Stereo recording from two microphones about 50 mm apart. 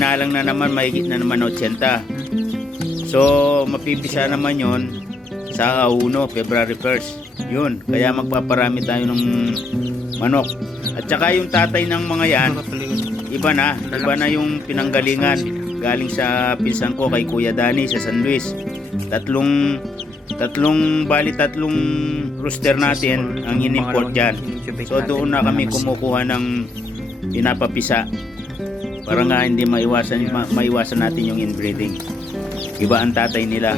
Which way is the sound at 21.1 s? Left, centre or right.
Left.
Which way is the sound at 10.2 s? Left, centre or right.
Left.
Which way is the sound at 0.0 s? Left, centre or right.
Left.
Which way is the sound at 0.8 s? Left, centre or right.
Left.